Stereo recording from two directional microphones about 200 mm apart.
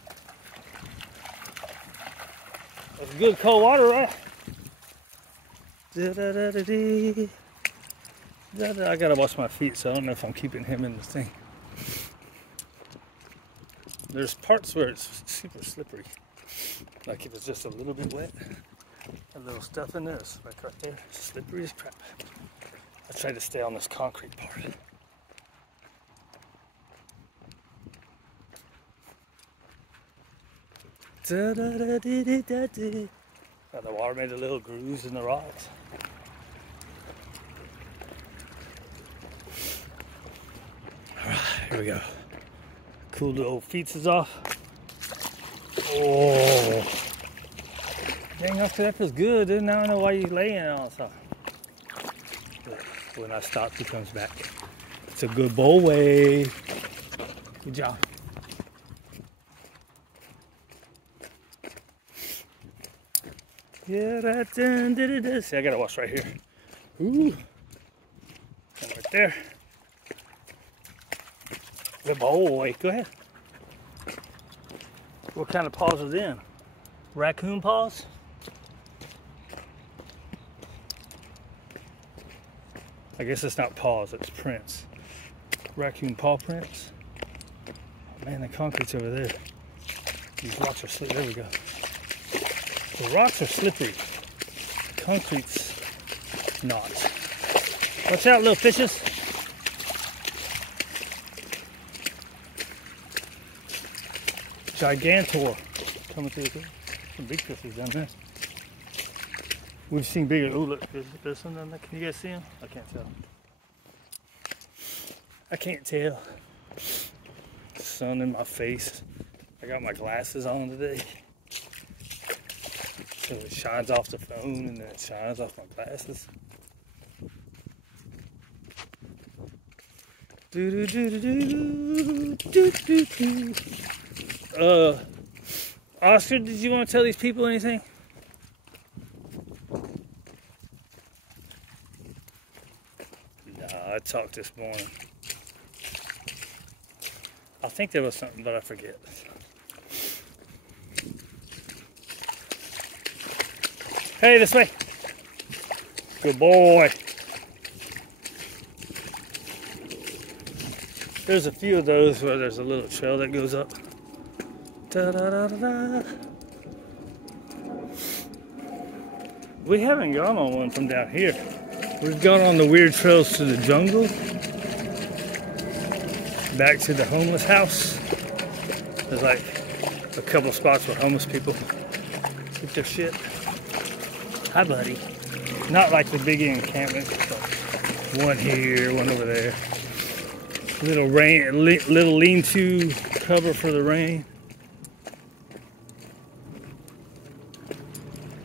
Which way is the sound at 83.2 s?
45° right (ahead or behind).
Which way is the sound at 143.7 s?
55° right (ahead or behind).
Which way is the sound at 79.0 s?
40° left (ahead or behind).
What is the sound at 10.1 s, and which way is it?
Speech, 60° right (ahead or behind).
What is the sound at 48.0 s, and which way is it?
Boat, 45° left (ahead or behind).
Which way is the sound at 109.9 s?
50° right (ahead or behind).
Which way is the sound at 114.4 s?
55° left (ahead or behind).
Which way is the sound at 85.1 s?
40° left (ahead or behind).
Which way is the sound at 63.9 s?
45° right (ahead or behind).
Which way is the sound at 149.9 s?
80° right.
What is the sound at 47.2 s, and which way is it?
Boat, 40° left (ahead or behind).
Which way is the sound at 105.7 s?
35° left (ahead or behind).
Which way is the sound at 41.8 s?
80° right.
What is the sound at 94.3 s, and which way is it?
Slosh, 45° left (ahead or behind).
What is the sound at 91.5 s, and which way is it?
Slosh, 40° left (ahead or behind).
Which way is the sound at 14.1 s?
75° right (ahead or behind).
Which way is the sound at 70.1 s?
50° left (ahead or behind).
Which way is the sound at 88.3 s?
45° right (ahead or behind).